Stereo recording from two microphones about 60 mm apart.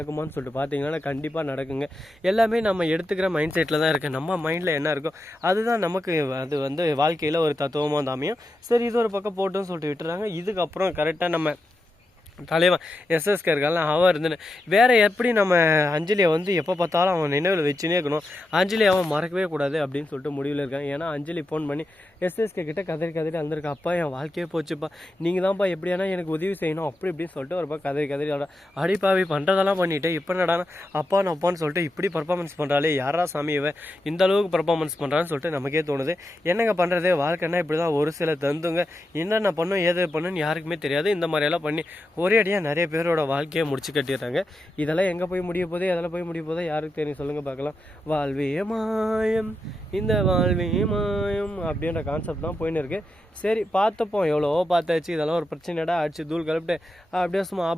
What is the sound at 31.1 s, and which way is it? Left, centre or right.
Speech, right.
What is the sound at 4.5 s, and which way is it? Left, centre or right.
Speech, right.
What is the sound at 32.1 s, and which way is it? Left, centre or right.
Speech, right.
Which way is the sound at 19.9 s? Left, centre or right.
Centre.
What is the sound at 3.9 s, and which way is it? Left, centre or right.
Speech, centre.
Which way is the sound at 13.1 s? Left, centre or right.
Right.